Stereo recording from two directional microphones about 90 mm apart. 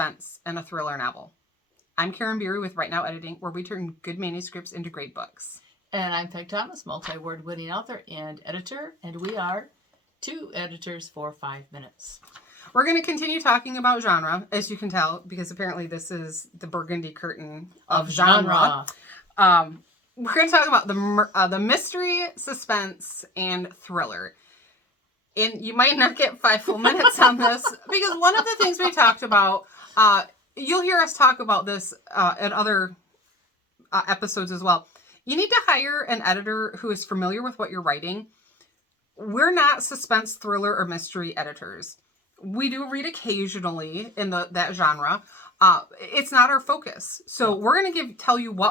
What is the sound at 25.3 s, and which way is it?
Speech, 25° left (ahead or behind).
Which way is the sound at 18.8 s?
20° left (ahead or behind).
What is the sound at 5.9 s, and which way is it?
Speech, 50° right (ahead or behind).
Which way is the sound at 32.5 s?
30° left (ahead or behind).